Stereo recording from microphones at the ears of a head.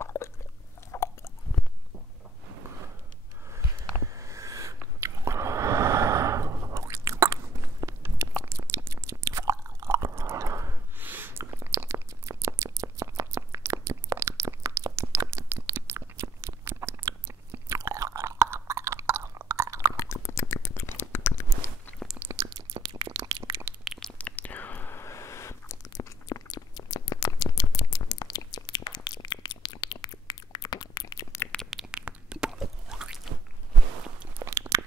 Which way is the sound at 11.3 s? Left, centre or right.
Right.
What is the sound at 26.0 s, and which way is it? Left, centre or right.
Chewing, left.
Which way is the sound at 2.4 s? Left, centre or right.
Right.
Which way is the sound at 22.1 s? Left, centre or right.
Right.